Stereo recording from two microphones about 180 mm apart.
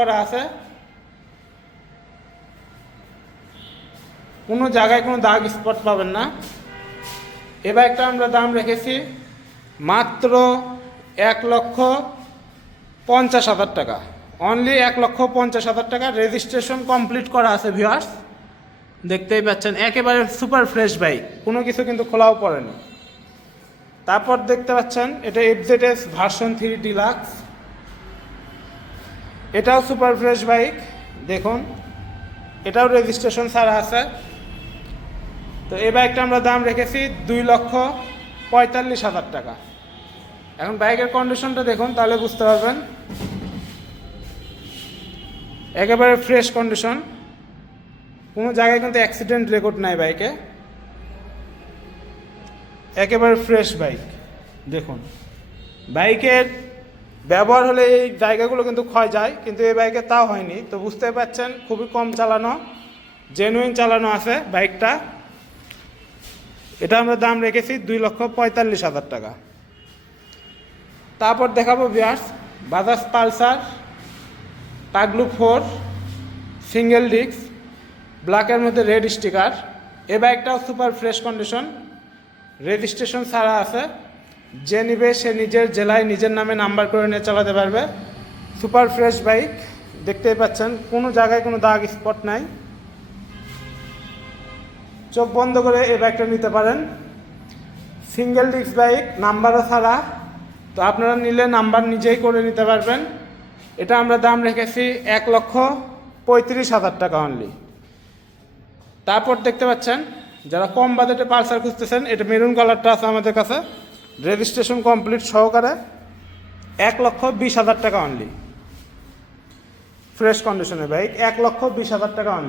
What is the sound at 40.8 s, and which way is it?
A man's voice, centre (ahead or behind).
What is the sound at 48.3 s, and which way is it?
A man's voice, 10° left (ahead or behind).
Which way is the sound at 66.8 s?
5° left (ahead or behind).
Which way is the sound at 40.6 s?
Centre (ahead or behind).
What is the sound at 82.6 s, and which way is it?
A man's voice, 5° left (ahead or behind).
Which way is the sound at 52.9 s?
Centre (ahead or behind).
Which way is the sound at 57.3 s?
15° left (ahead or behind).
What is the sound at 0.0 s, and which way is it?
A man's voice, centre (ahead or behind).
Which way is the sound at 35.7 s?
10° left (ahead or behind).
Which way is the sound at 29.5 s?
5° left (ahead or behind).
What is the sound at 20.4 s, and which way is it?
A man's voice, centre (ahead or behind).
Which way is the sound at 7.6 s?
5° right (ahead or behind).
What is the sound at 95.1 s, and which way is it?
A man's voice, 20° left (ahead or behind).